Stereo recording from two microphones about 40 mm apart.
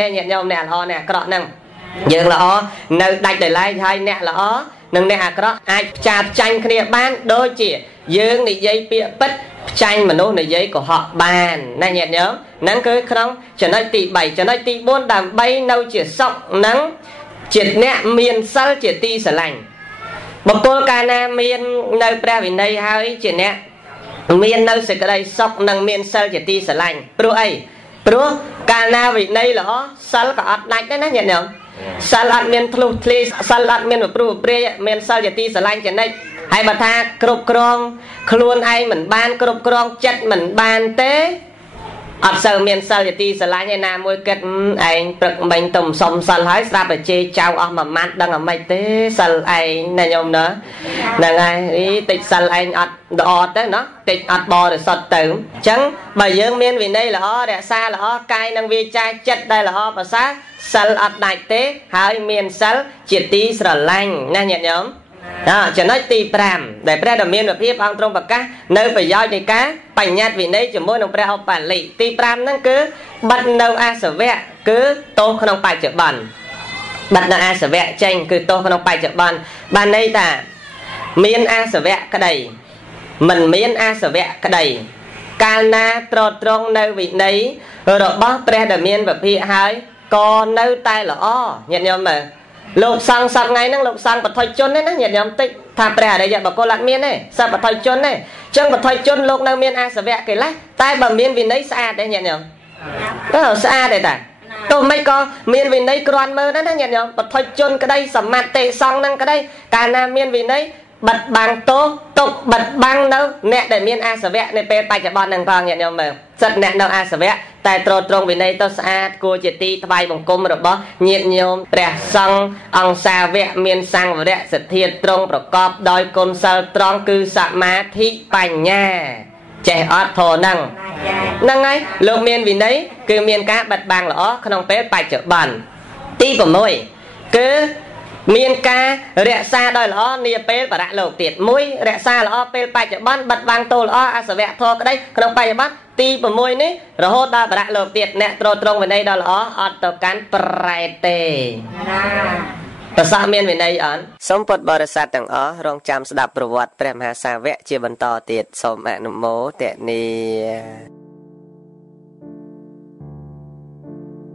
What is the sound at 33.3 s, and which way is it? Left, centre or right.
A woman's voice, left.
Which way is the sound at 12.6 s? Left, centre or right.
Centre.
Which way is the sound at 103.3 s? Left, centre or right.
Centre.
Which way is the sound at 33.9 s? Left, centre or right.
Centre.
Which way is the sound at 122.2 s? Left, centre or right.
Centre.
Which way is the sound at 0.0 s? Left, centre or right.
Centre.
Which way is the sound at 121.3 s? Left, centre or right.
Centre.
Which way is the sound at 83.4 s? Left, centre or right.
Centre.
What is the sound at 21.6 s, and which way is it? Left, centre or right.
A man's voice, centre.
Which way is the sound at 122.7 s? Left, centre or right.
Left.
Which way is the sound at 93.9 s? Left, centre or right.
Centre.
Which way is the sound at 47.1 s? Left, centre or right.
Left.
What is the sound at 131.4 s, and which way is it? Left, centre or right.
A man's voice, left.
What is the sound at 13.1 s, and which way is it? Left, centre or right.
A woman's voice, left.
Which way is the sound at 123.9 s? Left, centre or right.
Left.